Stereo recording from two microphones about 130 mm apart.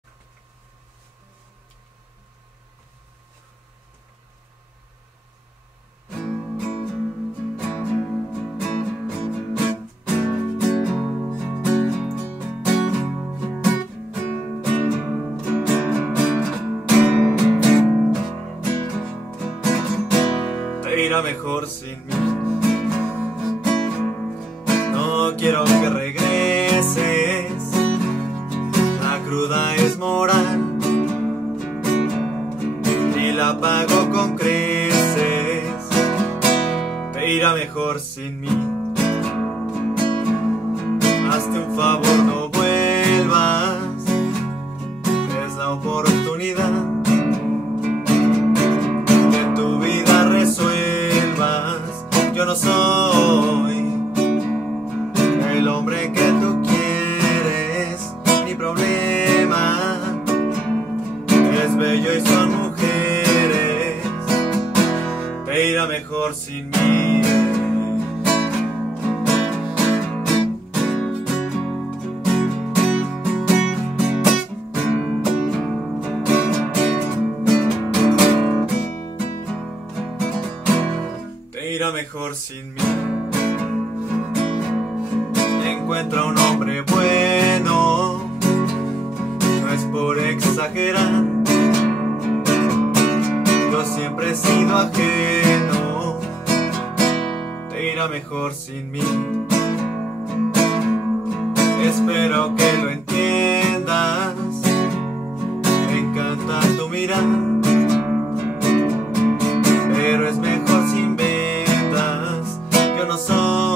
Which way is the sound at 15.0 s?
10° right (ahead or behind).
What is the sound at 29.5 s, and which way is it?
Music, 10° left (ahead or behind).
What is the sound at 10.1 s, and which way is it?
Music, 10° right (ahead or behind).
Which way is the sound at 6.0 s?
5° left (ahead or behind).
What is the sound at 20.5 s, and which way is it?
Music, centre (ahead or behind).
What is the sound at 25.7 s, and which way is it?
Music, 5° left (ahead or behind).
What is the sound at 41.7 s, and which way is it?
Music, 10° left (ahead or behind).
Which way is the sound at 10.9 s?
5° left (ahead or behind).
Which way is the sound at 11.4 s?
15° right (ahead or behind).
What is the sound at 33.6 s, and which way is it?
Music, 15° left (ahead or behind).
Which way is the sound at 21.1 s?
15° left (ahead or behind).